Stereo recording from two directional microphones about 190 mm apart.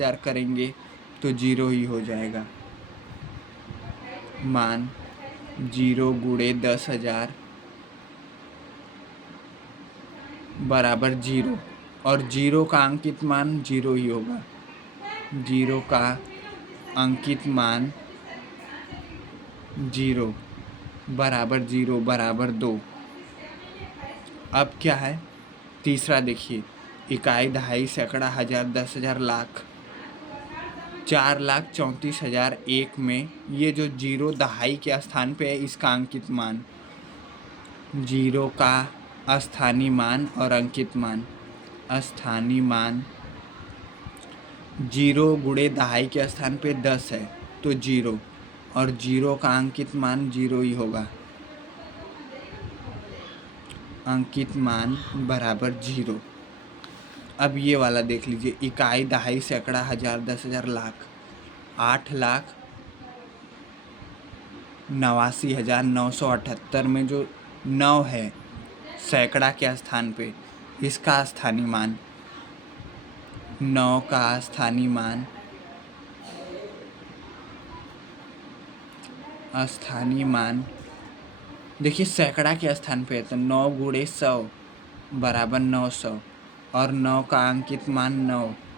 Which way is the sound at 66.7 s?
30° right (ahead or behind).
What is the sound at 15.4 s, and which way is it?
Speech, 30° right (ahead or behind).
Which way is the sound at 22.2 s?
25° right (ahead or behind).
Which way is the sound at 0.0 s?
25° right (ahead or behind).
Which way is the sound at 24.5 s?
30° right (ahead or behind).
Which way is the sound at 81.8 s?
30° right (ahead or behind).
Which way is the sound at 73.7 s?
30° right (ahead or behind).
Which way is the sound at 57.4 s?
35° right (ahead or behind).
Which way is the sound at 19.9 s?
35° right (ahead or behind).